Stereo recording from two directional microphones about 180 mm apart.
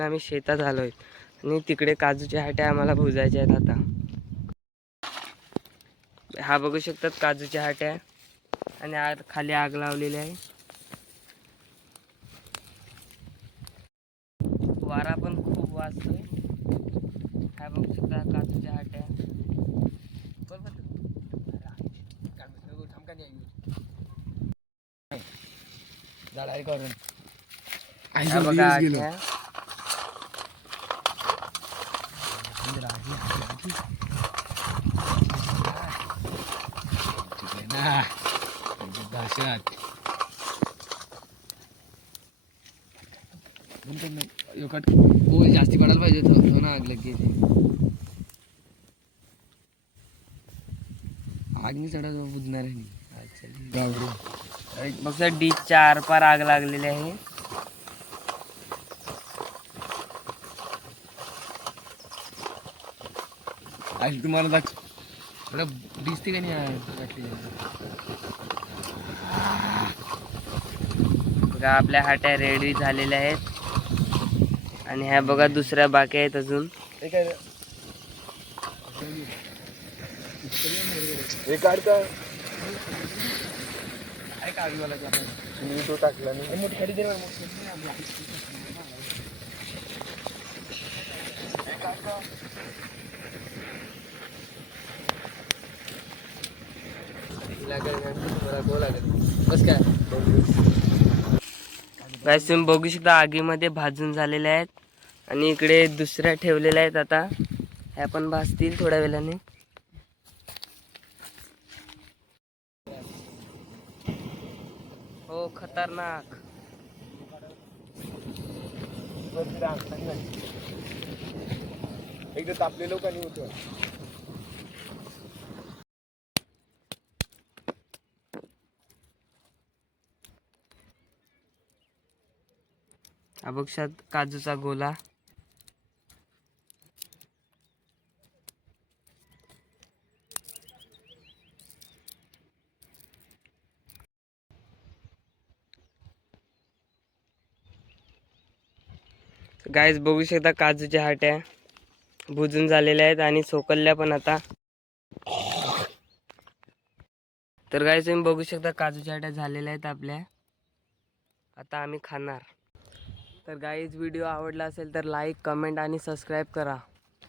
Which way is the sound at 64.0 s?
55° right (ahead or behind).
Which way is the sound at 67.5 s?
40° right (ahead or behind).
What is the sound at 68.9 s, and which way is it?
Vehicle, 60° right (ahead or behind).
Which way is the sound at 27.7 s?
60° right (ahead or behind).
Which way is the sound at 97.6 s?
10° left (ahead or behind).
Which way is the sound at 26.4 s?
45° right (ahead or behind).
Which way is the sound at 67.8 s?
20° right (ahead or behind).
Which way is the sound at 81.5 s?
15° right (ahead or behind).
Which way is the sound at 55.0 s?
Centre (ahead or behind).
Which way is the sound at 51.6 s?
55° right (ahead or behind).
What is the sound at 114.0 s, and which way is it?
Vehicle, 40° right (ahead or behind).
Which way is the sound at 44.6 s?
35° right (ahead or behind).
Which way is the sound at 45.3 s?
50° right (ahead or behind).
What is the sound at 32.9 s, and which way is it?
Ratchet, 10° right (ahead or behind).